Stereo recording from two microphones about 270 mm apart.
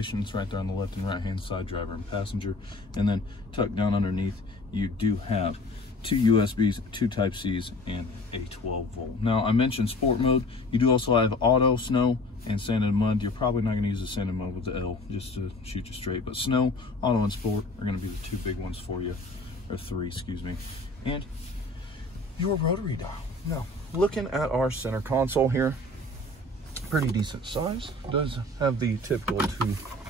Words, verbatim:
Right there on the left and right hand side, driver and passenger. And then tucked down underneath, you do have two U S Bs, two Type Cs, and a twelve volt. Now, I mentioned sport mode. You do also have auto, snow, and sand and mud. You're probably not going to use the sand and mud with the L, just to shoot you straight. But snow, auto, and sport are going to be the two big ones for you, or three, excuse me. And your rotary dial. Now, looking at our center console here, pretty decent size. It does have the typical two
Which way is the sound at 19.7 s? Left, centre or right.
Centre.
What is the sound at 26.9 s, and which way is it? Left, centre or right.
Speech, centre.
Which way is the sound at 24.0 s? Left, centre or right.
Centre.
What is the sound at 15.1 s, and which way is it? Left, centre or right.
Speech, left.